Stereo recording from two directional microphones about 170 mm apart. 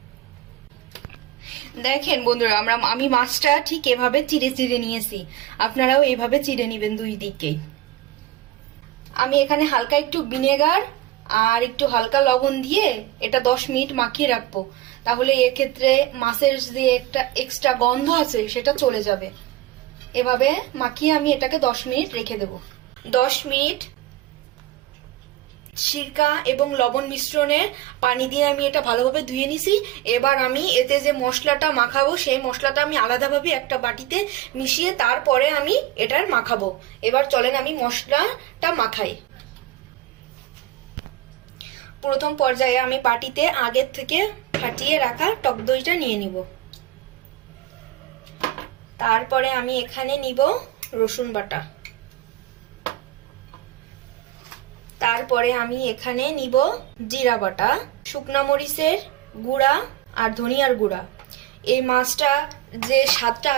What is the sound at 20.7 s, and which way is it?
A woman's voice, 60° left (ahead or behind).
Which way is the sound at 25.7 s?
60° left (ahead or behind).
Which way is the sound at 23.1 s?
60° left (ahead or behind).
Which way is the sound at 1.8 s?
55° left (ahead or behind).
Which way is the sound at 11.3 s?
60° left (ahead or behind).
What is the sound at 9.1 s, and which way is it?
A woman's voice, 60° left (ahead or behind).